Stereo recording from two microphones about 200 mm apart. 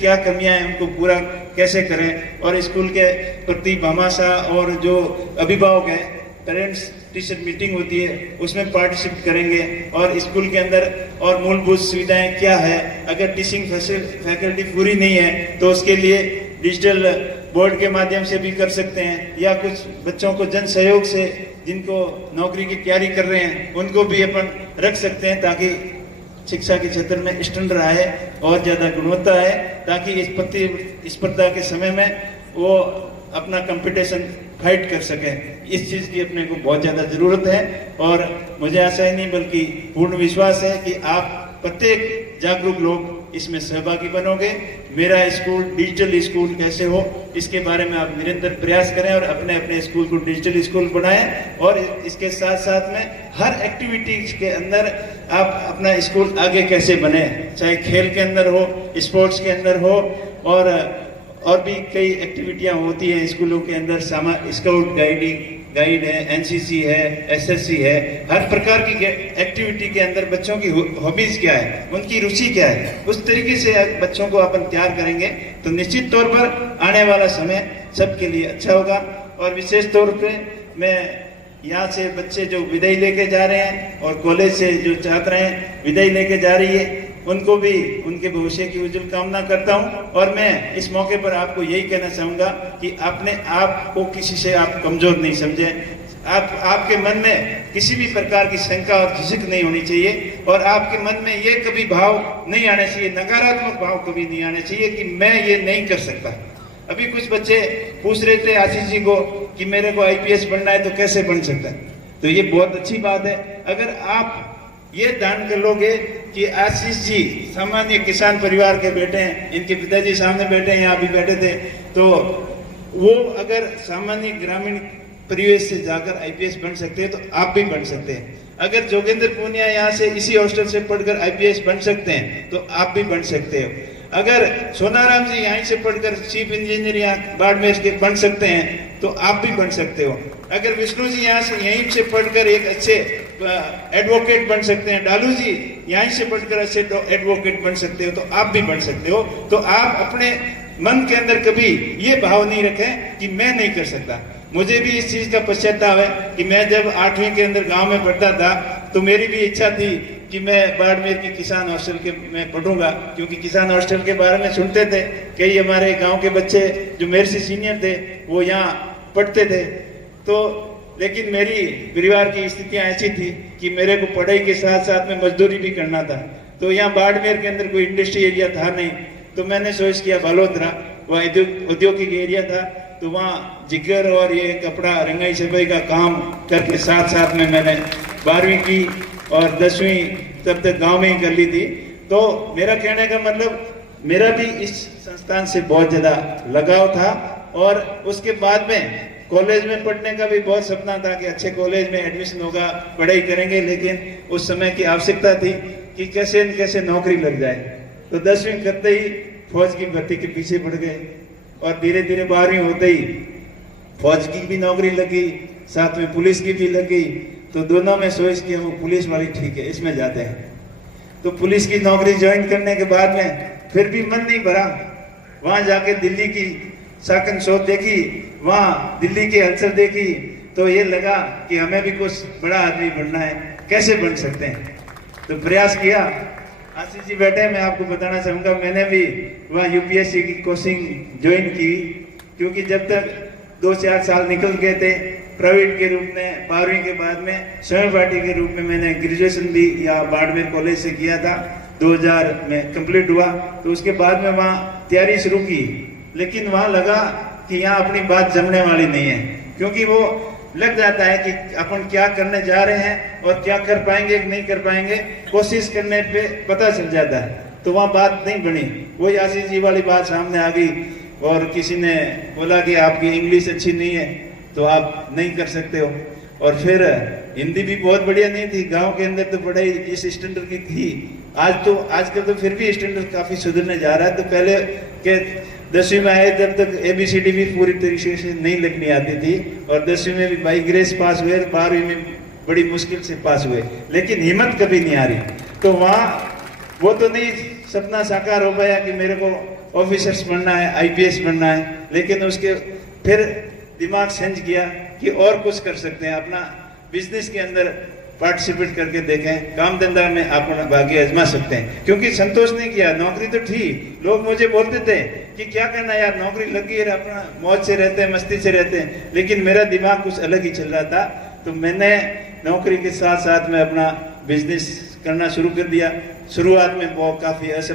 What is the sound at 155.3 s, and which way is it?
A man's voice, 30° left (ahead or behind).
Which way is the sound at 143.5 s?
30° left (ahead or behind).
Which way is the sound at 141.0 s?
30° left (ahead or behind).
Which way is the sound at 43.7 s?
30° left (ahead or behind).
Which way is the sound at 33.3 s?
30° left (ahead or behind).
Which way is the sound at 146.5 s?
25° left (ahead or behind).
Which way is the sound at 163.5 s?
30° left (ahead or behind).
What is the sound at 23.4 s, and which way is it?
A man's voice, centre (ahead or behind).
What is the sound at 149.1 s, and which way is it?
A man's voice, 25° left (ahead or behind).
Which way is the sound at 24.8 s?
25° left (ahead or behind).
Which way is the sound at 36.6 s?
30° left (ahead or behind).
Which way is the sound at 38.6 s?
30° left (ahead or behind).